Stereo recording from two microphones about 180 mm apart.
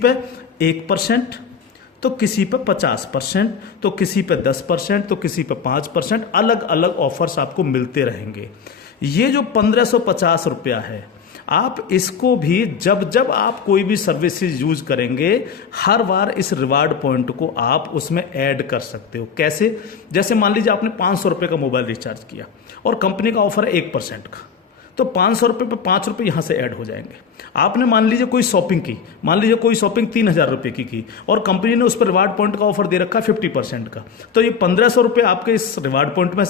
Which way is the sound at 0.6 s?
60° left (ahead or behind).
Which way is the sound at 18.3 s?
55° left (ahead or behind).